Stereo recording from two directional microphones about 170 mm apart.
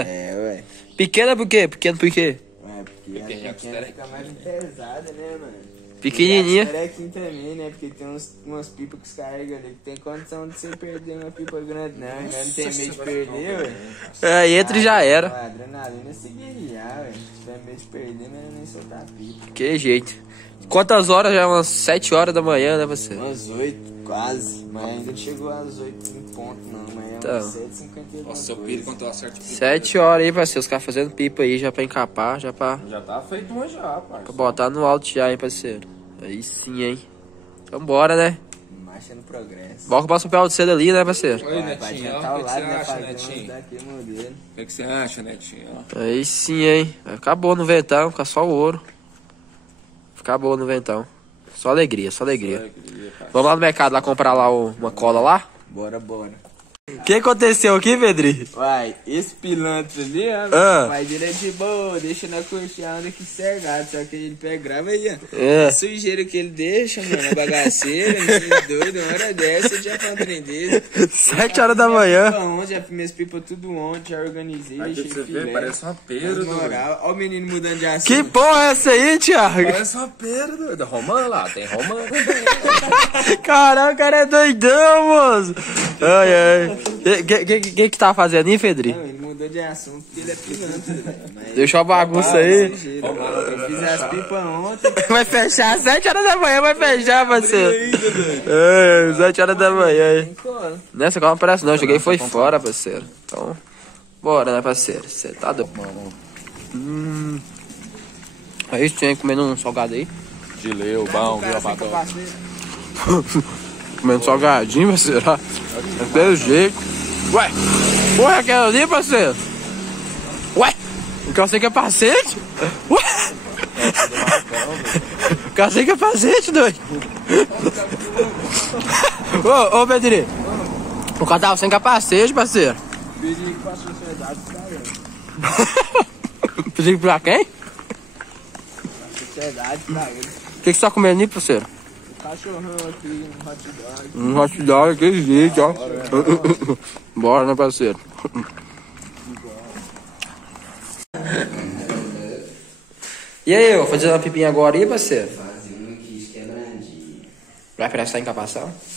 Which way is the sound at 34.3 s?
Centre (ahead or behind).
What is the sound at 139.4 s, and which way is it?
Speech, centre (ahead or behind).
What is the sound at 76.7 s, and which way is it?
A man's voice, 90° left.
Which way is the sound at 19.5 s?
5° left (ahead or behind).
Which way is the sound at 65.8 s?
85° left.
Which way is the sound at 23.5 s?
40° left (ahead or behind).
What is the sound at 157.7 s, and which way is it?
Speech, centre (ahead or behind).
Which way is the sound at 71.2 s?
5° left (ahead or behind).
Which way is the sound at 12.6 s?
90° left.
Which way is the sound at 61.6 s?
40° left (ahead or behind).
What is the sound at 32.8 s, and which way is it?
Speech, 30° left (ahead or behind).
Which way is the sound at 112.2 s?
Centre (ahead or behind).